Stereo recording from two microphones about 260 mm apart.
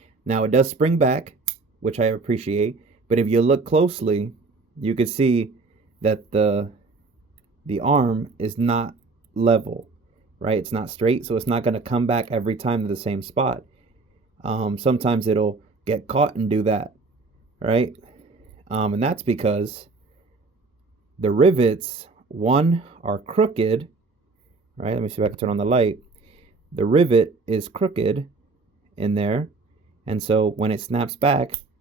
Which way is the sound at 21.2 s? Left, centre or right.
Right.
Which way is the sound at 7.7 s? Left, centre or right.
Right.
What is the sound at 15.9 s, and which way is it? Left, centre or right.
Speech, right.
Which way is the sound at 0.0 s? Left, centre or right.
Right.